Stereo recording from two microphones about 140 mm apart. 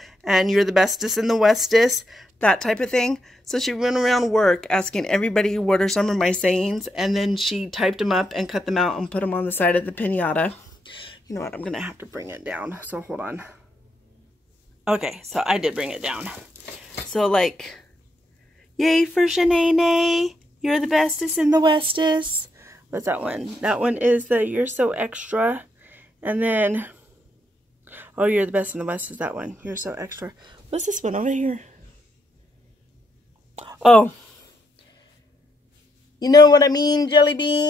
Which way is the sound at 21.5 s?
35° right (ahead or behind).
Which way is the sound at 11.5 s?
5° left (ahead or behind).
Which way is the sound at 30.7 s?
60° right (ahead or behind).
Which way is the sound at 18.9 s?
Centre (ahead or behind).